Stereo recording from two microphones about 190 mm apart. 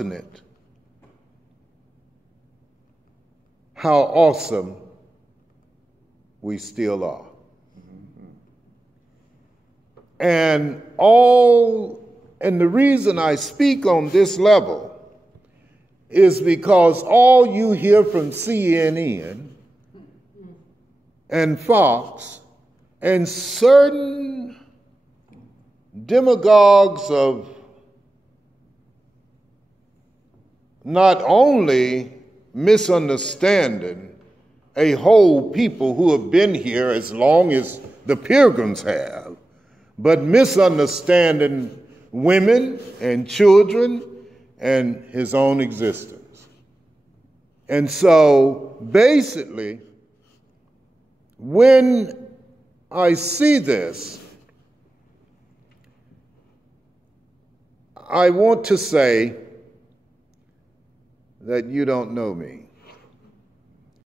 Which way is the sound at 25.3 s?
45° left (ahead or behind).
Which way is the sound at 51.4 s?
5° right (ahead or behind).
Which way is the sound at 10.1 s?
Centre (ahead or behind).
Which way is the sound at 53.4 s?
5° right (ahead or behind).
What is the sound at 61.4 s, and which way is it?
A man's voice, 5° right (ahead or behind).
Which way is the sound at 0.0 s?
5° left (ahead or behind).